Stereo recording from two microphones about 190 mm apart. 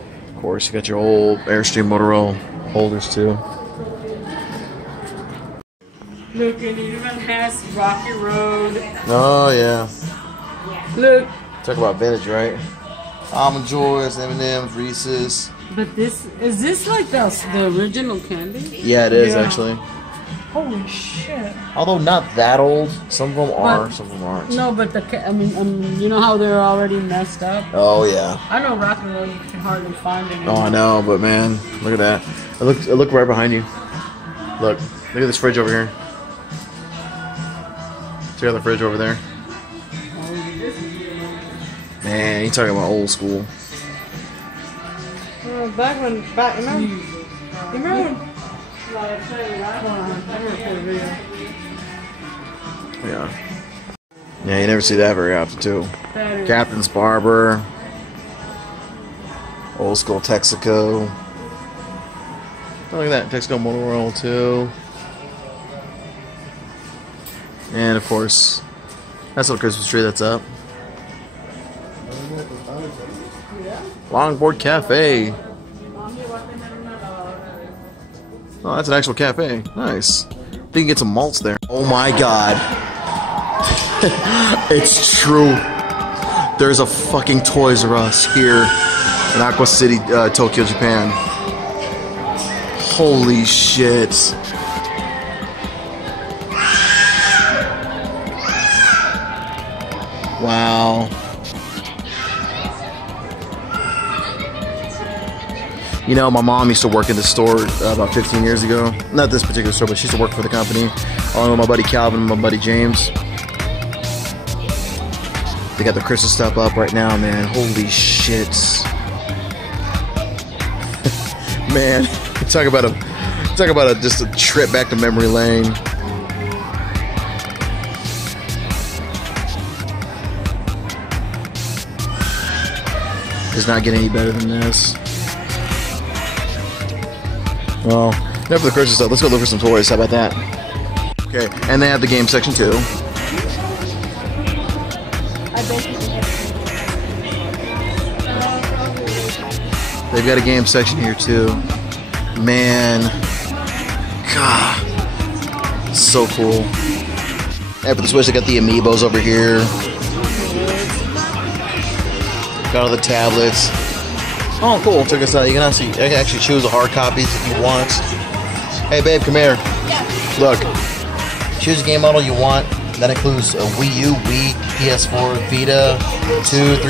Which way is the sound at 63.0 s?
10° left (ahead or behind).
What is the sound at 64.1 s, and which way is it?
Speech, 5° right (ahead or behind).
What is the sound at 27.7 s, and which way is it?
Speech, 15° left (ahead or behind).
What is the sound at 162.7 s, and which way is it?
Speech, centre (ahead or behind).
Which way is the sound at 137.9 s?
15° left (ahead or behind).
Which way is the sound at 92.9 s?
10° left (ahead or behind).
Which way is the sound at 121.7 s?
15° left (ahead or behind).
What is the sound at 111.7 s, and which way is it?
Speech, 10° left (ahead or behind).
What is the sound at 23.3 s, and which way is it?
Speech, 20° left (ahead or behind).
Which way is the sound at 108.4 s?
15° left (ahead or behind).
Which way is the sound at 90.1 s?
Centre (ahead or behind).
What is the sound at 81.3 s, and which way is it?
Speech, centre (ahead or behind).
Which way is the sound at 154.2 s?
Centre (ahead or behind).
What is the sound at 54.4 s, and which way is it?
Speech, 10° left (ahead or behind).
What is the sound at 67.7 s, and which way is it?
Speech, 15° left (ahead or behind).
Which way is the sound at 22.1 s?
10° left (ahead or behind).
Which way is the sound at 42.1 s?
Centre (ahead or behind).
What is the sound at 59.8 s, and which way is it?
Speech, 5° left (ahead or behind).